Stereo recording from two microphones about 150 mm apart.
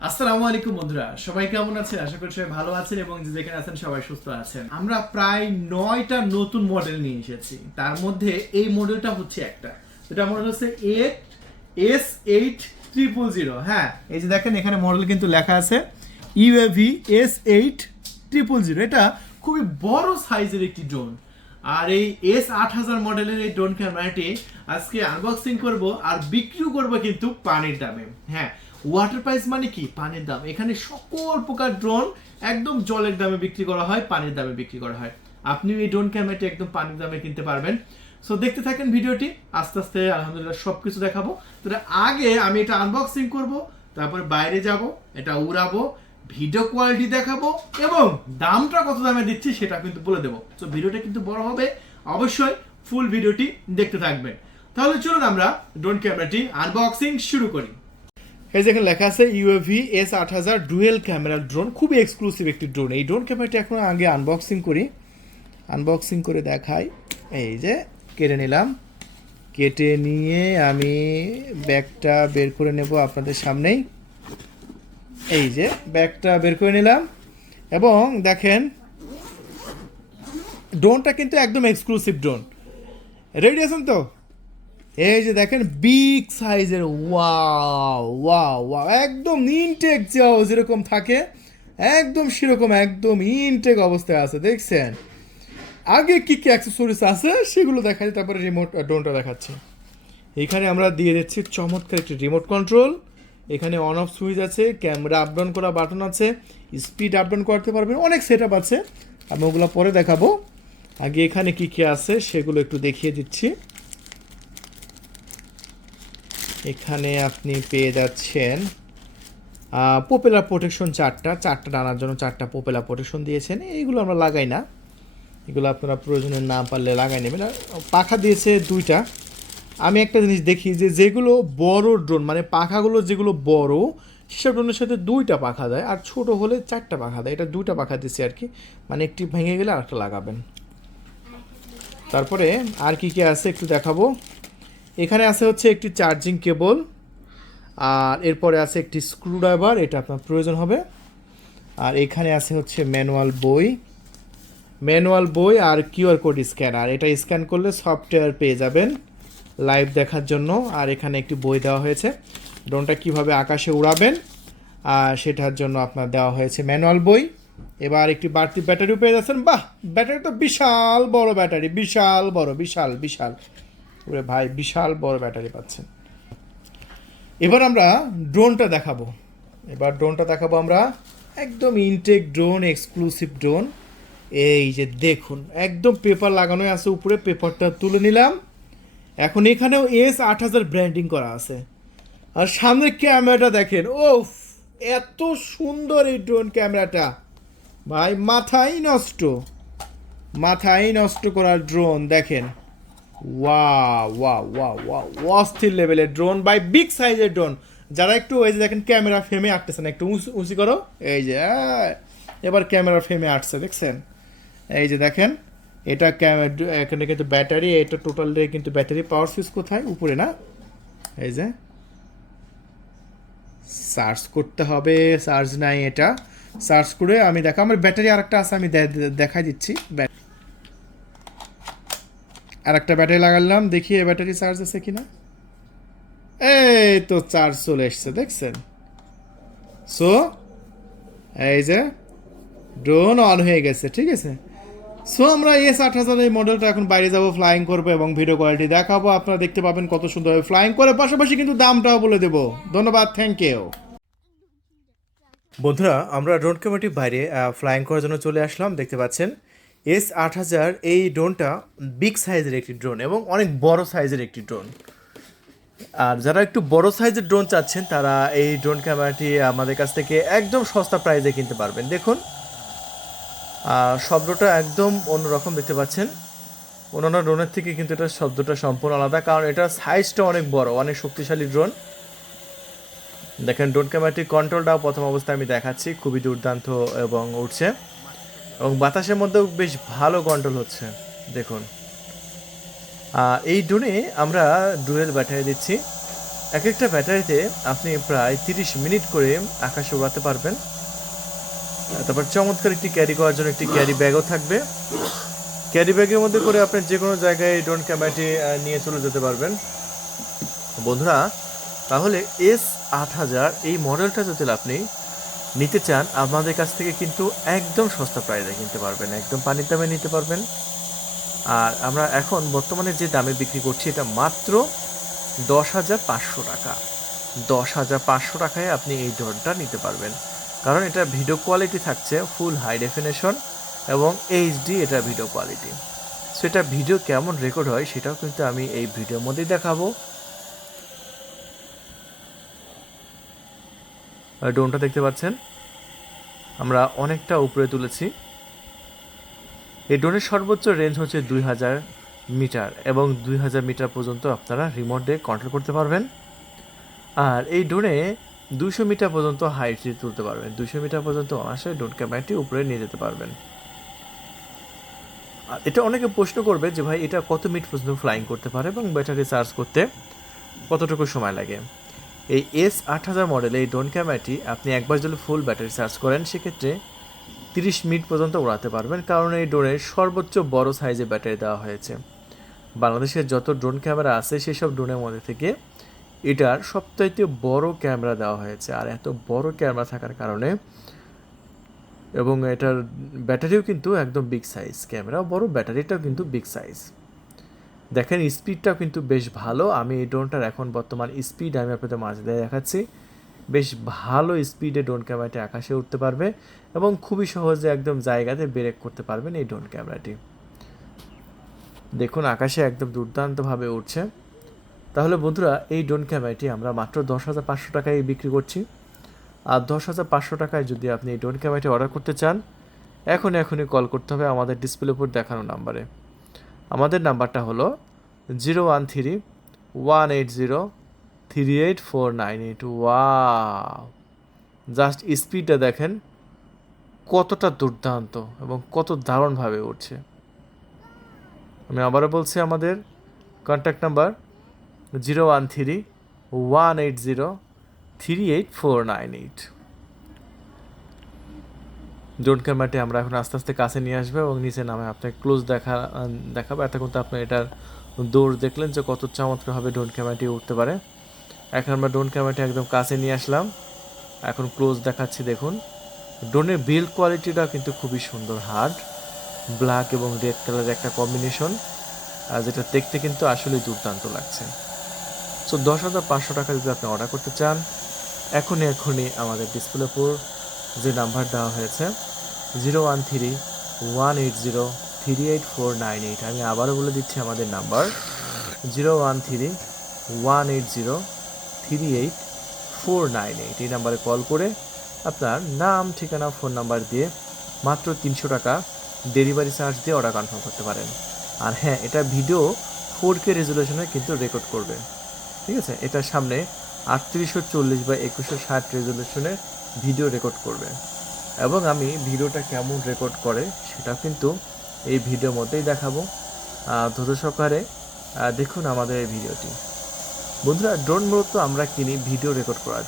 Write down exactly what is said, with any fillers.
আসসালামু আলাইকুম বন্ধুরা, সবাই কেমন আছেন? আশা করি সবাই ভালো আছেন এবং যে যেখানে আছেন সবাই সুস্থ আছেন। আমরা প্রায় নয়টা নতুন মডেল নিয়ে এসেছি, তার মধ্যে এই মডেলটা হচ্ছে একটা, যেটা মডেল হচ্ছে এস এইট ট্রিপল জিরো। হ্যাঁ, এই যে দেখেন এখানে মডেল কিন্তু লেখা আছে UAV S eight triple zero. এটা খুবই বড় সাইজের একটি ড্রোন, আর এই এস আট হাজার মডেলের এই ড্রোন ক্যামেরাটি আজকে আনবক্সিং করব আর বিক্রিও করবো কিন্তু পানির দামে। হ্যাঁ, ওয়াটার প্রাইস মানে কি? পানির দাম। এখানে সকল প্রকার ড্রোন একদম জলের দামে বিক্রি করা হয়, পানির দামে বিক্রি করা হয়। আপনিও এই ড্রোন ক্যামেরাটি একদম পানির দামে কিনতে পারবেন। সো দেখতে থাকেন ভিডিওটি, আস্তে আস্তে আলহামদুলিল্লাহ সব কিছু দেখাবো। তো আগে আমি এটা আনবক্সিং করব, তারপর বাইরে যাব, এটা উড়াবো, ভিডিও কোয়ালিটি দেখাবো এবং দামটা কত দামে দিচ্ছি সেটা কিন্তু বলে দেবো। তো ভিডিওটা কিন্তু বড় হবে, অবশ্যই ফুল ভিডিওটি দেখতে থাকবেন। তাহলে চলুন আমরা ড্রোন ক্যামেরাটি আনবক্সিং শুরু করি। এই যেখানে লেখা আছে ইউএভি এস আট হাজার ডুয়েল ক্যামেরা ড্রোন, খুবই এক্সক্লুসিভ একটি ড্রোন। এই ড্রোন ক্যামেরাটি এখন আগে আনবক্সিং করি, আনবক্সিং করে দেখাই। এই যে কেটে নিলাম, কেটে নিয়ে আমি ব্যাগটা বের করে নেব আপনাদের সামনেই। এই যে ব্যাগটা বের করে নিলাম এবং দেখেন ড্রোনটা কিন্তু একদম এক্সক্লুসিভ ড্রোন। রেডি আছেন তো? এই যে দেখেন বিগ সাইজের, ওয়াও ওয়াও ওয়াও, একদম ইনটেক যাও যেরকম থাকে একদম সেরকম একদম ইনটেক অবস্থায় আছে। দেখছেন আগে কি কি অ্যাক্সেসরিজ আছে সেগুলো দেখাচ্ছি, তারপরে রিমোট ড্রোনটা দেখাচ্ছি। এখানে আমরা দিয়ে দিচ্ছি চমৎকার একটি রিমোট কন্ট্রোল। এখানে অন অফ সুইচ আছে, ক্যামেরা আপ ডাউন করা বাটন আছে, স্পিড আপ ডাউন করতে পারবেন, অনেক সেট আপ আছে, আমি ওগুলো পরে দেখাবো। আগে এখানে কি কি আছে সেগুলো একটু দেখিয়ে দিচ্ছি। এখানে আপনি পেয়ে যাচ্ছেন পপুলার প্রোটেকশন চারটা, চারটা ডানার জন্য চারটা পপুলার প্রোটেকশন দিয়েছেন। এইগুলো আমরা লাগাই না, এগুলো আপনারা প্রয়োজনে না পারলে লাগাই নেবেন। পাখা দিয়েছে দুইটা। আমি একটা জিনিস দেখি যে যেগুলো বড় ড্রোন, মানে পাখাগুলো যেগুলো বড় সেসব ড্রোনের সাথে দুইটা পাখা দেয়, আর ছোট হলে চারটা পাখা দেয়। এটা দুইটা পাখা দিচ্ছে আর কি, মানে একটি ভেঙে গেলে আরেকটা লাগাবেন। তারপরে আর কি কি আছে একটু দেখাবো। এখানে আছে হচ্ছে একটি চার্জিং কেবল, আর এরপরে আছে একটি স্ক্রুড্রাইভার, এটা আপনার প্রয়োজন হবে। আর এখানে আছে হচ্ছে ম্যানুয়াল বই, ম্যানুয়াল বই আর কিউআর কোড স্ক্যানার। এটা স্ক্যান করলে সফটওয়্যার পেয়ে যাবেন লাইভ দেখার জন্য। আর এখানে একটি বই দেওয়া হয়েছে, ড্রোনটা কিভাবে আকাশে উড়াবেন আর সেটার জন্য আপনার দেওয়া হয়েছে ম্যানুয়াল বই। এবার একটি বাড়তি ব্যাটারিও পেয়ে যাচ্ছেন। বাহ, ব্যাটারি তো বিশাল বড় ব্যাটারি, বিশাল বড়, বিশাল বিশাল ওরে ভাই, বিশাল বড় ব্যাটারি পাচ্ছেন। এবার আমরা ড্রোনটা দেখাবো, এবার ড্রোনটা দেখাবো আমরা একদম ইনটেক ড্রোন, এক্সক্লুসিভ ড্রোন। এই যে দেখুন একদম পেপার লাগানোই আছে উপরে, পেপারটা তুলে নিলাম। এখন এখানেও এস আট হাজার ব্র্যান্ডিং করা আছে, আর সামনে ক্যামেরাটা দেখেন, ওফ এত সুন্দর এই ড্রোন ক্যামেরাটা ভাই, মাথাই নষ্ট, মাথাই নষ্ট করার ড্রোন। দেখেন ওয়াও ওয়াও ওয়াও ওয়াও, অস্থির লেভেলের ড্রোন বাই, বিগ সাইজের ড্রোন। যারা একটু এই যে দেখেন ক্যামেরা ফ্রেমে আঁটতেছেন, একটু উঁচি করো, এই যে এবার ক্যামেরা ফ্রেমে আঁটছে, দেখছেন? এই যে দেখেন এটা ক্যামেরা, এখানে কিন্তু ব্যাটারি, এটা টোটাল কিন্তু ব্যাটারি। পাওয়ার সুইচ কোথায়? উপরে না? এই যে সার্চ করতে হবে, সার্চ নাই, এটা সার্চ করে আমি দেখা, আমার ব্যাটারি আরেকটা আছে আমি দেখাই দিচ্ছি। আর একটা ব্যাটারি লাগালাম, দেখি এই ব্যাটারি চার্জ আছে কিনা। এই তো চার্জ চলে এসছে, দেখছেন? সো এই যে ড্রোন অন হয়ে গেছে, ঠিক আছে। সো আমরা এস আট হাজার এই মডেলটা এখন বাইরে যাবো, ফ্লাইং করবো এবং ভিডিও কোয়ালিটি দেখাবো, আপনারা দেখতে পাবেন কত সুন্দরভাবে ফ্লাইং করে, পাশাপাশি কিন্তু দামটাও বলে দেবো। ধন্যবাদ, থ্যাংক ইউ। বন্ধুরা, আমরা ড্রোন ক্যামেরাটির বাইরে ফ্লাইং করার জন্য চলে আসলাম। দেখতে পাচ্ছেন এস আট হাজার এই ড্রোনটা বিগ সাইজের একটি ড্রোন এবং অনেক বড় সাইজের একটি ড্রোন। আর যারা একটু বড় সাইজের ড্রোন চাচ্ছেন তারা এই ড্রোন ক্যামেরাটি আমাদের কাছ থেকে একদম সস্তা প্রাইসে কিনতে পারবেন। দেখুন শব্দটা একদম অন্যরকম দেখতে পাচ্ছেন, অন্যান্য ড্রোনের থেকে কিন্তু এটা শব্দটা সম্পূর্ণ আলাদা, কারণ এটা সাইজটা অনেক বড়, অনেক শক্তিশালী ড্রোন। দেখেন ড্রোন ক্যামেরাটির কন্ট্রোলটাও প্রথম অবস্থায় আমি দেখাচ্ছি, খুবই দুর্দান্ত এবং উঠছে এবং বাতাসের মধ্যেও বেশ ভালো কন্ট্রোল হচ্ছে। দেখুন এই ড্রোনে আমরা ডুয়েল ব্যাটারি দিচ্ছি, এক একটা ব্যাটারিতে আপনি প্রায় তিরিশ মিনিট করে আকাশে উড়াতে পারবেন। তারপর চমৎকার একটি ক্যারি করার জন্য একটি ক্যারি ব্যাগও থাকবে, ক্যারি ব্যাগের মধ্যে করে আপনি যে কোনো জায়গায় ড্রোন ক্যামেরাটি নিয়ে চলে যেতে পারবেন। বন্ধুরা তাহলে এস আট হাজার এই মডেলটা যদি আপনি নিতে চান আমাদের কাছ থেকে কিন্তু একদম সস্তা প্রাইসে কিনতে পারবেন, একদম পানির দামে নিতে পারবেন। আর আমরা এখন বর্তমানে যে দামে বিক্রি করছি এটা মাত্র দশ হাজার পাঁচশো টাকা, দশ হাজার পাঁচশো টাকায় আপনি এই ড্রোনটা নিতে পারবেন, কারণ এটা ভিডিও কোয়ালিটি থাকছে ফুল হাই ডেফিনেশন এবং এইচডি এটা ভিডিও কোয়ালিটি। সো এটা ভিডিও কেমন রেকর্ড হয় সেটাও কিন্তু আমি এই ভিডিওর মধ্যেই দেখাবো। ড্রোনটা দেখতে পাচ্ছেন আমরা অনেকটা উপরে তুলেছি। এই ড্রোনের সর্বোচ্চ রেঞ্জ হচ্ছে দুই হাজার মিটার এবং দুই হাজার মিটার পর্যন্ত আপনারা রিমোট দিয়ে কন্ট্রোল করতে পারবেন। আর এই ড্রোনে দুশো মিটার পর্যন্ত হাইট তুলতে পারবেন, দুশো মিটার পর্যন্ত অনায়াসে ড্রোন ক্যামেরাটি উপরে নিয়ে যেতে পারবেন। আর এটা অনেকে প্রশ্ন করবে যে ভাই এটা কত মিনিট পর্যন্ত ফ্লাইং করতে পারে এবং ব্যাটারি চার্জ করতে কতটুকু সময় লাগে। এই এস আট হাজার মডেলে এই ড্রোন ক্যামেরাটি আপনি একবার যদি ফুল ব্যাটারি চার্জ করেন সেক্ষেত্রে তিরিশ মিনিট পর্যন্ত উড়াতে পারবেন, কারণ এই ড্রোনের সর্বোচ্চ বড় সাইজে ব্যাটারি দেওয়া হয়েছে। বাংলাদেশের যত ড্রোন ক্যামেরা আছে সেসব ড্রোনের মধ্যে থেকে এটার সবচাইতে বড় ক্যামেরা দেওয়া হয়েছে। আর এত বড় ক্যামেরা থাকার কারণে এবং এটার ব্যাটারিও কিন্তু একদম বিগ সাইজ, ক্যামেরাও বড়, ব্যাটারিটাও কিন্তু বিগ সাইজ। দেখেন স্পিডটাও কিন্তু বেশ ভালো। আমি এই ড্রোনটার এখন বর্তমান স্পিড আমি আপনাদের মাঝে দিয়ে দেখাচ্ছি। বেশ ভালো স্পিডে ড্রোন ক্যামেরাটি আকাশে উঠতে পারবে এবং খুবই সহজে একদম জায়গাতে ব্রেক করতে পারবেন এই ড্রোন ক্যামেরাটি। দেখুন আকাশে একদম দুর্দান্তভাবে উঠছে। তাহলে বন্ধুরা এই ড্রোন ক্যামেরাটি আমরা মাত্র দশ হাজার পাঁচশো টাকায় বিক্রি করছি। আর দশ হাজার পাঁচশো টাকায় যদি আপনি এই ড্রোন ক্যামেরাটি অর্ডার করতে চান এখন এখনই কল করতে হবে আমাদের ডিসপ্লের উপর দেখানো নাম্বারে। আমাদের নাম্বারটা হলো zero one three one eight zero three eight four nine eight. Wow, just স্পিডটা দেখেন কতটা দুর্দান্ত এবং কত দারুণভাবে উঠছে। আমি আবারও বলছি আমাদের contact number zero one three one eight zero three eight four nine eight. Drone ক্যামেরাটি আমরা এখন আস্তে আস্তে কাছে নিয়ে আসবো এবং নিচে নামে আপনাকে ক্লোজ দেখা দেখাবো। এতক্ষণ তো আপনি এটার দৌড় দেখলেন যে কত চমৎকারভাবে ড্রোন ক্যামেরাটি উঠতে পারে। এখন আমরা ড্রোন ক্যামেরাটি একদম কাছে নিয়ে আসলাম, এখন ক্লোজ দেখাচ্ছি। দেখুন ড্রোনের বিল্ড কোয়ালিটিটা কিন্তু খুবই সুন্দর, হার্ড ব্ল্যাক এবং রেড কালারের একটা কম্বিনেশন, আর যেটা দেখতে কিন্তু আসলে দুর্দান্ত লাগছে। সো দশ হাজার পাঁচশো টাকা যদি আপনি অর্ডার করতে চান এখনই এখনই আমাদের ডিসপ্লে উপর যে নাম্বার দেওয়া হয়েছে zero one three one eight zero three eight four nine eight, আমি আবারও বলে দিচ্ছি আমাদের number zero one three one eight zero three eight four nine eight. এই নাম্বারে কল করে আপনার নাম, ঠিকানা, ফোন নাম্বার দিয়ে মাত্র তিনশো টাকা ডেলিভারি চার্জ দিয়ে অর্ডার কনফার্ম করতে পারেন। আর হ্যাঁ, এটা ভিডিও ফোর কে রেজুলেশনে কিন্তু রেকর্ড করবে, ঠিক আছে? এটার সামনে আটত্রিশশো চল্লিশ বা একুশশো ষাট রেজুলেশনে ভিডিও রেকর্ড করবে এবং আমি ভিডিওটা কেমন রেকর্ড করে সেটা কিন্তু এই ভিডিওর মধ্যেই দেখাবো। ধৈর্য সহকারে দেখুন আমাদের এই ভিডিওটি। বন্ধুরা ড্রোন মূলত আমরা কিনি ভিডিও রেকর্ড করার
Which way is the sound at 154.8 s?
40° left (ahead or behind).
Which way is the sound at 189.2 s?
50° left (ahead or behind).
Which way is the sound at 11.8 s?
10° left (ahead or behind).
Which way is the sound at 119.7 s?
55° left (ahead or behind).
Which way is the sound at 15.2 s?
55° left (ahead or behind).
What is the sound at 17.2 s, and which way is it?
Speech, 75° left (ahead or behind).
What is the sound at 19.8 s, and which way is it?
A woman's voice, 10° left (ahead or behind).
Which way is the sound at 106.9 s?
65° left (ahead or behind).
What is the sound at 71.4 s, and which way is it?
Speech, 85° left.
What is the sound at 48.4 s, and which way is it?
Speech, 5° left (ahead or behind).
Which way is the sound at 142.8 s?
45° left (ahead or behind).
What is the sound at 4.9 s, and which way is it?
A woman's voice, 5° left (ahead or behind).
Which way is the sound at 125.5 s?
55° left (ahead or behind).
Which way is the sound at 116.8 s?
50° left (ahead or behind).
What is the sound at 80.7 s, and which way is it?
Speech, 70° left (ahead or behind).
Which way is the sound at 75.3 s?
65° left (ahead or behind).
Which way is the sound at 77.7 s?
65° left (ahead or behind).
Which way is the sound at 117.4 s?
60° left (ahead or behind).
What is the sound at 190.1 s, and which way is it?
Speech, 50° left (ahead or behind).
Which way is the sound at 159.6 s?
40° left (ahead or behind).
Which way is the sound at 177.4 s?
65° left (ahead or behind).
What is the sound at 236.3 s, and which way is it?
Speech, 75° left (ahead or behind).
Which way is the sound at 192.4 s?
60° left (ahead or behind).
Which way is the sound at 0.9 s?
5° left (ahead or behind).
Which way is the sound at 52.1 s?
5° left (ahead or behind).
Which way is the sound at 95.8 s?
90° left.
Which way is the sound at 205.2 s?
50° left (ahead or behind).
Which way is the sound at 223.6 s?
80° left.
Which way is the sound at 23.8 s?
10° left (ahead or behind).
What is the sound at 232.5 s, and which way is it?
Speech, 90° left.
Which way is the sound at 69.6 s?
65° left (ahead or behind).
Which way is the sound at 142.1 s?
45° left (ahead or behind).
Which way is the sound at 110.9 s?
55° left (ahead or behind).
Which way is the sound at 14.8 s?
40° left (ahead or behind).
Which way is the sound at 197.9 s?
50° left (ahead or behind).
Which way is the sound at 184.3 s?
65° left (ahead or behind).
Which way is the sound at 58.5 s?
60° left (ahead or behind).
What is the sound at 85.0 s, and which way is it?
Speech, 70° left (ahead or behind).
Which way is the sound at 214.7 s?
70° left (ahead or behind).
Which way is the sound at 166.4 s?
75° left (ahead or behind).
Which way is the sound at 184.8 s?
40° left (ahead or behind).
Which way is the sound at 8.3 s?
5° left (ahead or behind).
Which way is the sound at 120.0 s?
45° left (ahead or behind).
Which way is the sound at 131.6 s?
40° left (ahead or behind).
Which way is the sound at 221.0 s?
75° left (ahead or behind).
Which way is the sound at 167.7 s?
70° left (ahead or behind).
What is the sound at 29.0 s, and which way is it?
Speech, 5° left (ahead or behind).